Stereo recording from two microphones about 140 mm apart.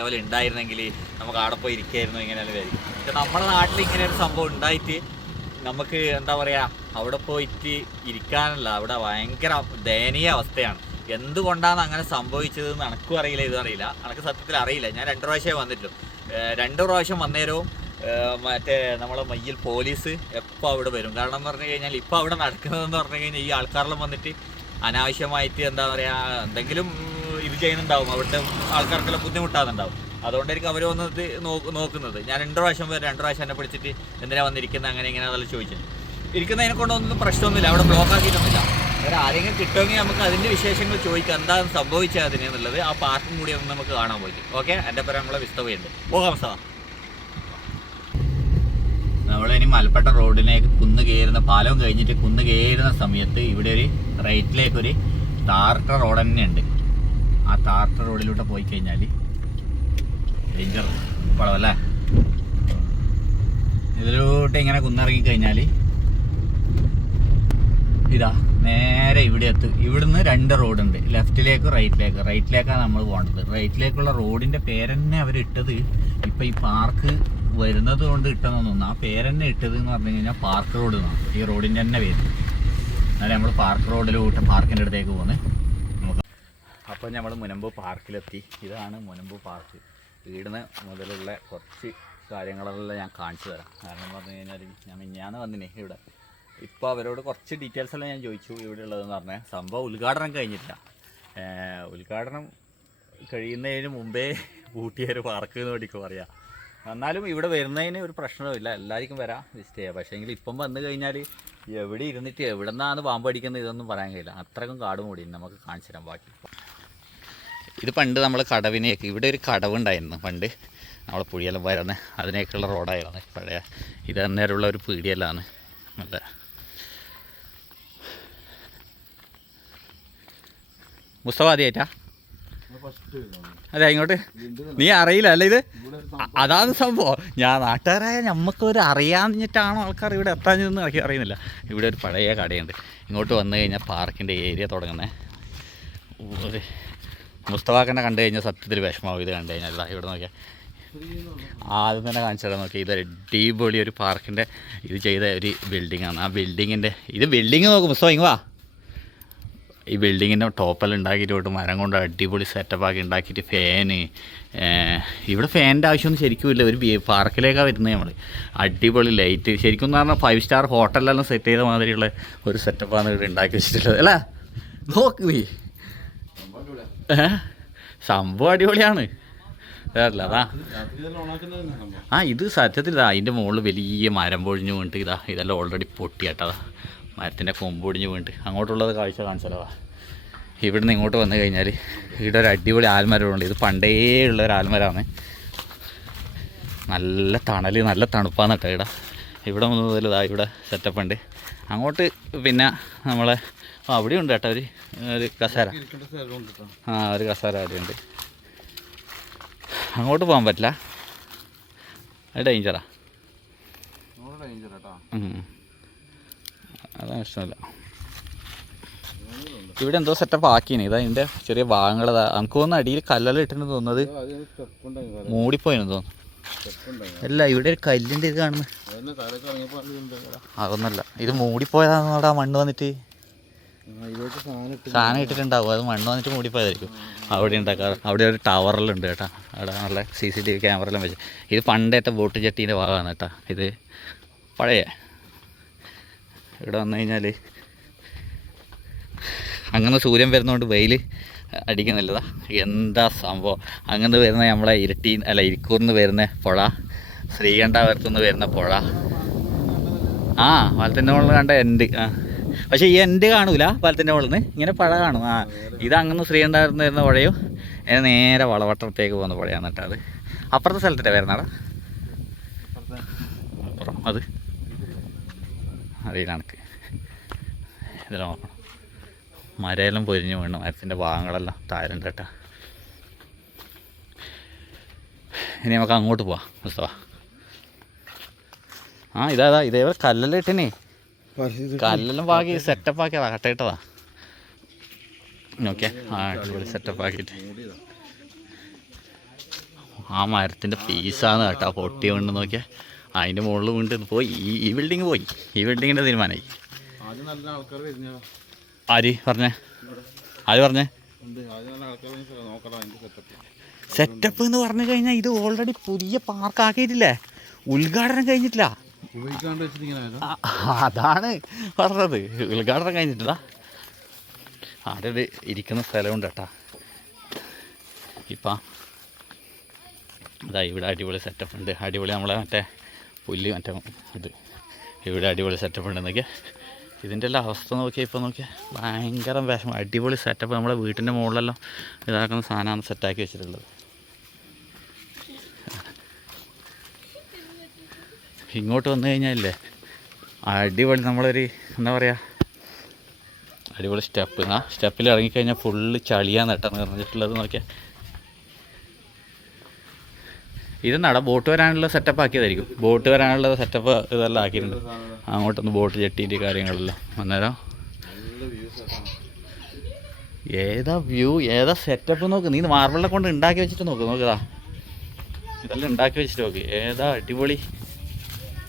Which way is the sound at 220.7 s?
Centre (ahead or behind).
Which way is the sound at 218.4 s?
5° right (ahead or behind).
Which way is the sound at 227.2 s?
25° right (ahead or behind).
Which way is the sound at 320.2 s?
10° right (ahead or behind).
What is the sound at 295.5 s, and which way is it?
Speech, 10° right (ahead or behind).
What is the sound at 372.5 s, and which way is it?
Speech, 15° right (ahead or behind).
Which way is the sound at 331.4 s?
15° right (ahead or behind).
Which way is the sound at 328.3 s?
10° right (ahead or behind).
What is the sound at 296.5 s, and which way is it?
Speech, 20° right (ahead or behind).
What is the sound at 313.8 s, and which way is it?
Speech, 15° right (ahead or behind).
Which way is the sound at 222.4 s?
15° left (ahead or behind).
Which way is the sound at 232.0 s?
Centre (ahead or behind).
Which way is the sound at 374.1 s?
20° right (ahead or behind).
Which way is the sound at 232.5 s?
15° right (ahead or behind).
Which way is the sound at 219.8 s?
15° right (ahead or behind).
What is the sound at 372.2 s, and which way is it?
Speech, 40° right (ahead or behind).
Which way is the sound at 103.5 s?
5° left (ahead or behind).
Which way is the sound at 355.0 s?
5° right (ahead or behind).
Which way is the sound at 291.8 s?
5° right (ahead or behind).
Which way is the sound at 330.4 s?
5° right (ahead or behind).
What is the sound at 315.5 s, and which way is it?
Speech, 30° right (ahead or behind).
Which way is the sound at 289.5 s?
5° left (ahead or behind).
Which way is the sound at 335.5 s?
10° right (ahead or behind).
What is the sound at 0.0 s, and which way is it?
Speech, 5° left (ahead or behind).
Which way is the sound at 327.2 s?
10° right (ahead or behind).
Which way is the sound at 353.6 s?
5° right (ahead or behind).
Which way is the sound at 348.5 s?
Centre (ahead or behind).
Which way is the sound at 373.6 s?
35° right (ahead or behind).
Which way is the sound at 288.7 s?
20° right (ahead or behind).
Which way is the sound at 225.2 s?
5° right (ahead or behind).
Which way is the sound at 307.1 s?
40° left (ahead or behind).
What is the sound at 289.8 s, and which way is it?
Speech, 20° left (ahead or behind).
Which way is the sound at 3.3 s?
15° left (ahead or behind).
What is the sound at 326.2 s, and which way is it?
Speech, 15° right (ahead or behind).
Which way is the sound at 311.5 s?
50° left (ahead or behind).